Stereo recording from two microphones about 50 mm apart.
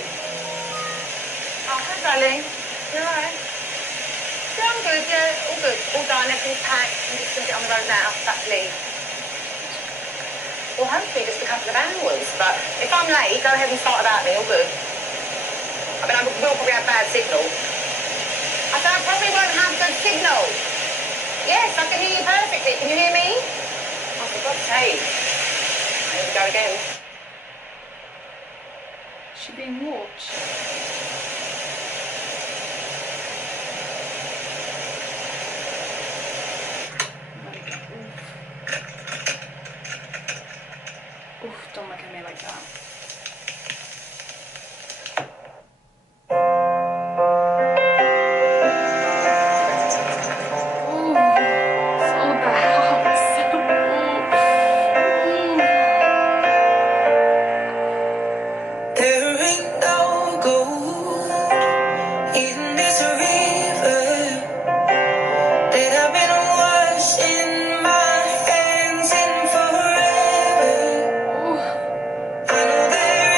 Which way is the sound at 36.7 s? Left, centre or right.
Right.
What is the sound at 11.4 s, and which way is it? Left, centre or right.
Speech, right.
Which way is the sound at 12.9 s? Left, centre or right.
Right.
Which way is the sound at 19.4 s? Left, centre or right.
Right.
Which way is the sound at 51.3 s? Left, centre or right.
Right.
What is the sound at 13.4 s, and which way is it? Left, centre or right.
Speech, centre.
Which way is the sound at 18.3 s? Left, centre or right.
Right.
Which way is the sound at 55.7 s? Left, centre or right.
Right.